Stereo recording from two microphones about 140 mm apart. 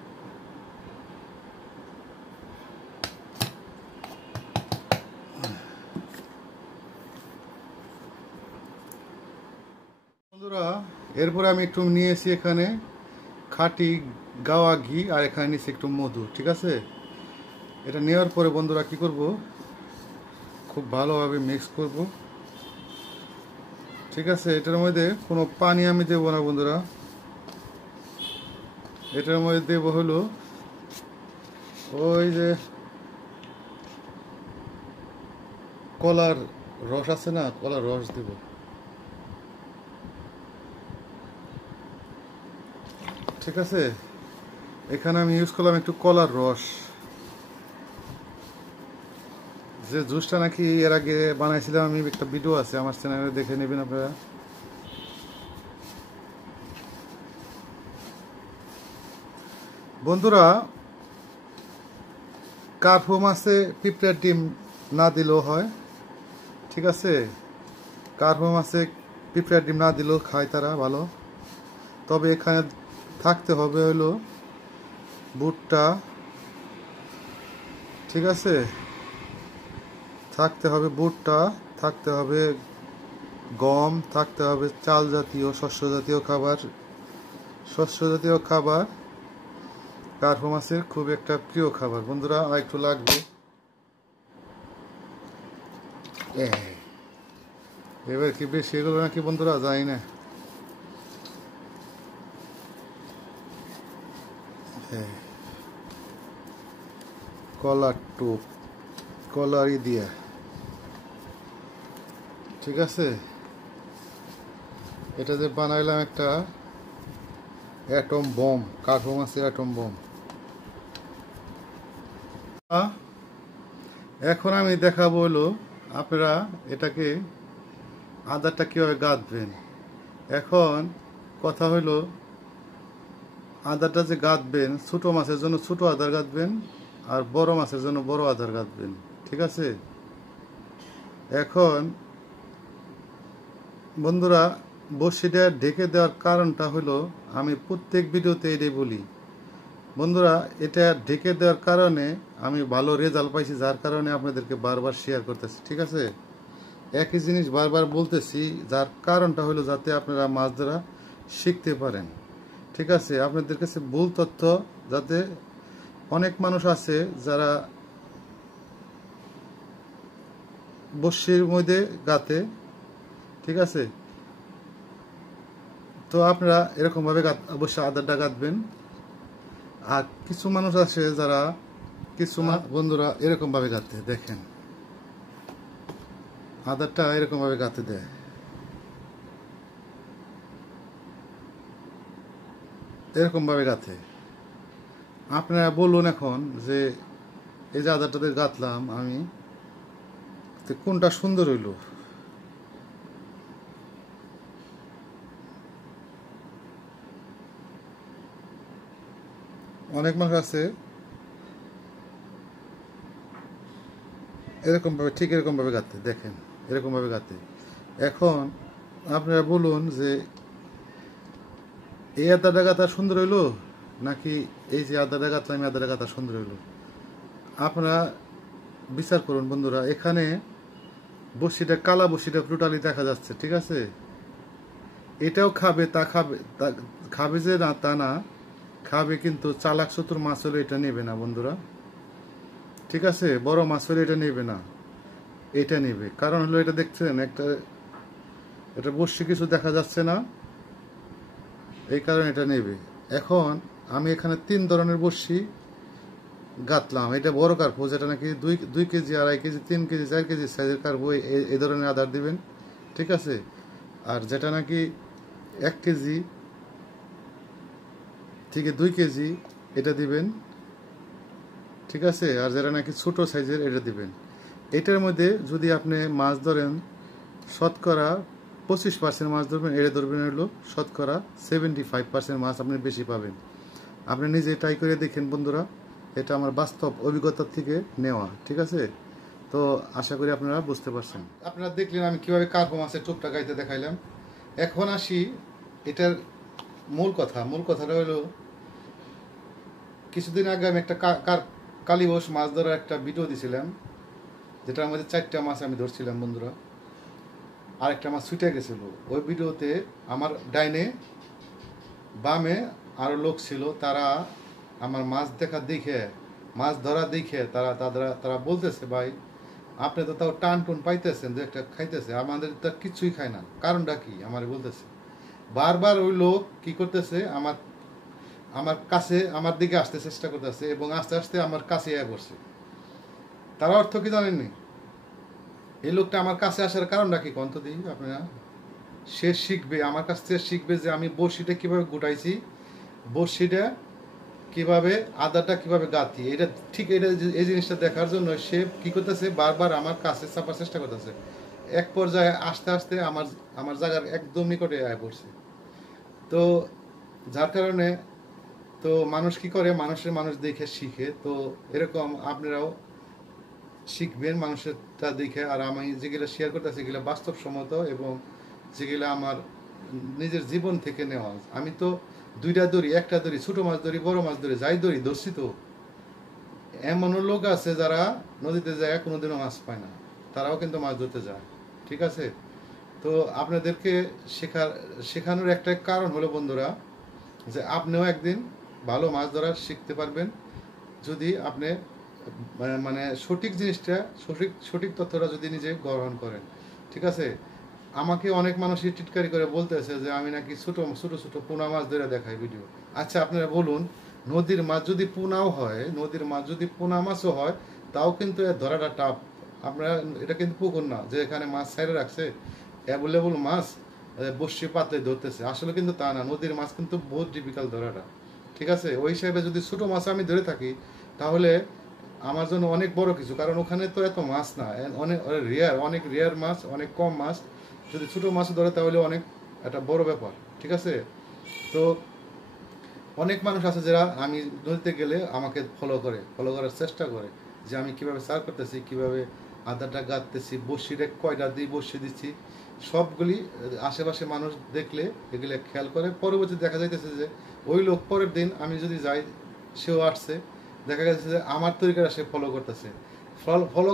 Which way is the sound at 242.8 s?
15° left (ahead or behind).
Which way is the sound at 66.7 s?
20° right (ahead or behind).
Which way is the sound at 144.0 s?
20° left (ahead or behind).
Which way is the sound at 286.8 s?
25° left (ahead or behind).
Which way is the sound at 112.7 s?
25° right (ahead or behind).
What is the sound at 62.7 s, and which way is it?
Speech, 20° right (ahead or behind).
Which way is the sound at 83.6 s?
20° right (ahead or behind).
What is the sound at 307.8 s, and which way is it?
Speech, centre (ahead or behind).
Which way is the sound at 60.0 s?
20° right (ahead or behind).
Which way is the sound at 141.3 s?
20° left (ahead or behind).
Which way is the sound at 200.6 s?
25° left (ahead or behind).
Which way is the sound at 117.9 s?
30° right (ahead or behind).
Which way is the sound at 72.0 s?
20° right (ahead or behind).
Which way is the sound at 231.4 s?
15° left (ahead or behind).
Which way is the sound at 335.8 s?
5° left (ahead or behind).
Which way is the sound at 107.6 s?
25° right (ahead or behind).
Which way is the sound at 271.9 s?
20° left (ahead or behind).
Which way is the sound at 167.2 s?
20° left (ahead or behind).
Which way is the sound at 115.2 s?
30° right (ahead or behind).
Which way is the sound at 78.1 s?
25° right (ahead or behind).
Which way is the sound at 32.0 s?
20° right (ahead or behind).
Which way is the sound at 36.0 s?
25° right (ahead or behind).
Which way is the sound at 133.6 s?
20° left (ahead or behind).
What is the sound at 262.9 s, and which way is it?
Speech, 25° left (ahead or behind).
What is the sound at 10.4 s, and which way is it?
Speech, 20° right (ahead or behind).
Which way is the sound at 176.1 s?
20° left (ahead or behind).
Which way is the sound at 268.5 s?
25° left (ahead or behind).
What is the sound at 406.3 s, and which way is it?
A man's voice, centre (ahead or behind).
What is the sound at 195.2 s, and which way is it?
A man's voice, 20° left (ahead or behind).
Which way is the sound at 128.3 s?
20° left (ahead or behind).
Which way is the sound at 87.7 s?
25° right (ahead or behind).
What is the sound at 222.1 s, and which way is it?
Speech, 20° left (ahead or behind).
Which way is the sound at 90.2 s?
20° right (ahead or behind).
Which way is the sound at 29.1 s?
15° right (ahead or behind).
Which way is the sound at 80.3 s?
20° right (ahead or behind).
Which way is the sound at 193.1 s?
20° left (ahead or behind).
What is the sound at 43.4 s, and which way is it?
Speech, 25° right (ahead or behind).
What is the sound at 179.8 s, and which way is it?
Speech, 20° left (ahead or behind).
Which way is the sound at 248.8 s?
15° left (ahead or behind).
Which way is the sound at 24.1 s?
15° right (ahead or behind).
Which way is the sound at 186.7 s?
25° left (ahead or behind).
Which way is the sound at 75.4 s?
20° right (ahead or behind).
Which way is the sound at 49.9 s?
15° right (ahead or behind).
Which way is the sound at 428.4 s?
5° left (ahead or behind).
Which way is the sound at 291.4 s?
5° left (ahead or behind).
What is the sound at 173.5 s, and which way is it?
Speech, 20° left (ahead or behind).